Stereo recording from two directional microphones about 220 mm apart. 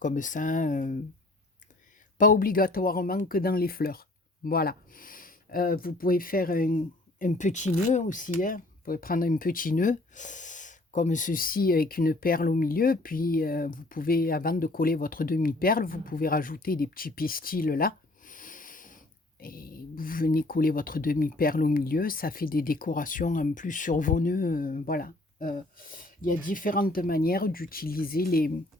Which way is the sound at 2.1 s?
40° left (ahead or behind).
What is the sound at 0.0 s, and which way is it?
Speech, 35° left (ahead or behind).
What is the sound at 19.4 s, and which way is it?
Speech, 40° left (ahead or behind).